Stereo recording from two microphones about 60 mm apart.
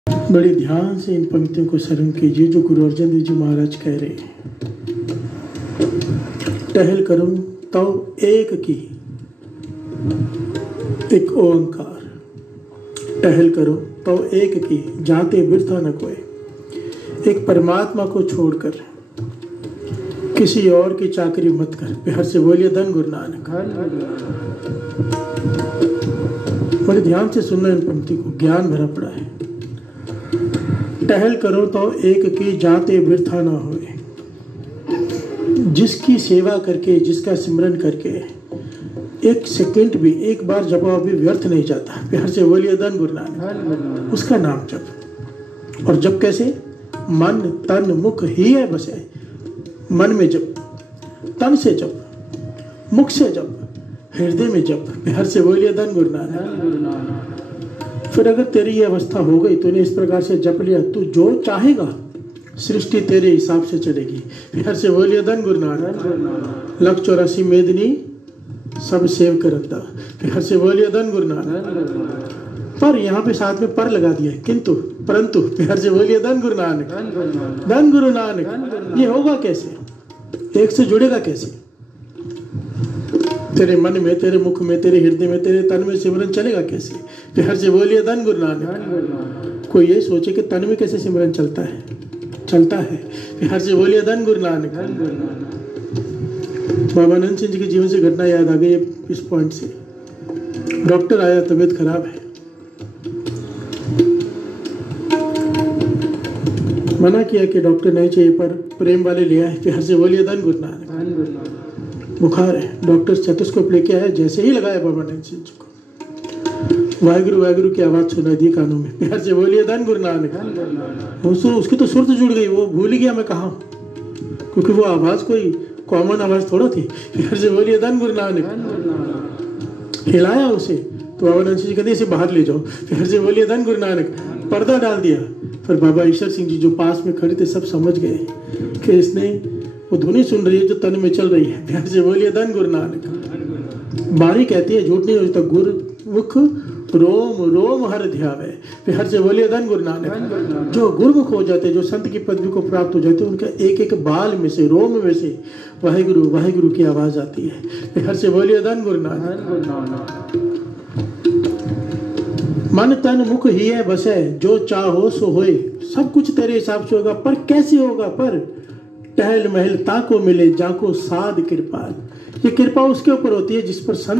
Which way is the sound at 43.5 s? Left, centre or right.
Left.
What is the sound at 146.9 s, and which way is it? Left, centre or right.
A man's voice, left.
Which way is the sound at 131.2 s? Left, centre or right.
Left.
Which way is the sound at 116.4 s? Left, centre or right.
Left.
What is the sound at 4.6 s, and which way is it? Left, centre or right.
Music, left.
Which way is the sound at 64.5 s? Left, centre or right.
Left.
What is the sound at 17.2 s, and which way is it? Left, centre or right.
Speech, left.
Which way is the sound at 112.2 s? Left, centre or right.
Left.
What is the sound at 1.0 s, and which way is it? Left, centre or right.
Speech, left.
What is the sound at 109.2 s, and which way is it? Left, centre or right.
A man's voice, left.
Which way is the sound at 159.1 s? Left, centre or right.
Centre.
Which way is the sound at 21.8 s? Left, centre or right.
Left.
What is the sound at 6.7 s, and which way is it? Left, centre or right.
Speech, left.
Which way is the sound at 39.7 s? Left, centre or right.
Left.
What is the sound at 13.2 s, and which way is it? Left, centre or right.
Speech, left.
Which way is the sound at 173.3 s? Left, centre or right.
Left.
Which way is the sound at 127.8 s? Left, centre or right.
Left.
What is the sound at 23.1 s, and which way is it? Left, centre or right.
Speech, centre.